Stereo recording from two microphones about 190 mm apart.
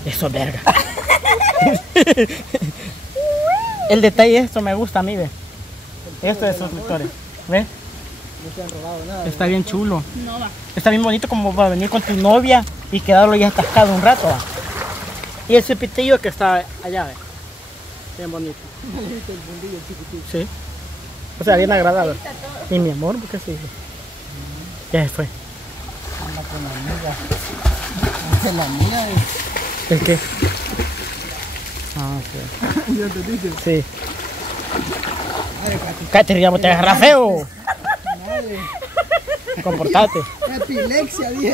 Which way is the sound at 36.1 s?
5° right (ahead or behind).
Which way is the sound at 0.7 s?
35° left (ahead or behind).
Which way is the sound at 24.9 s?
5° right (ahead or behind).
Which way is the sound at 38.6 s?
10° right (ahead or behind).